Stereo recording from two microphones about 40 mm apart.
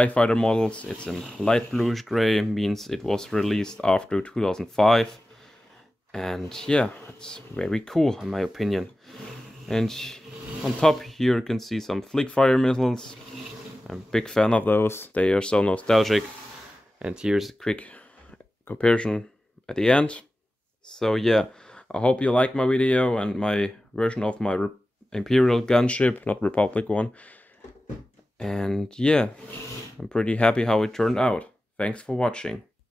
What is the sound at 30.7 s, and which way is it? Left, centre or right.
Speech, centre.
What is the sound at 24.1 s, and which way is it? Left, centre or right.
Speech, left.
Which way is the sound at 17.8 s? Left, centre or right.
Left.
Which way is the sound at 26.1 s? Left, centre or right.
Left.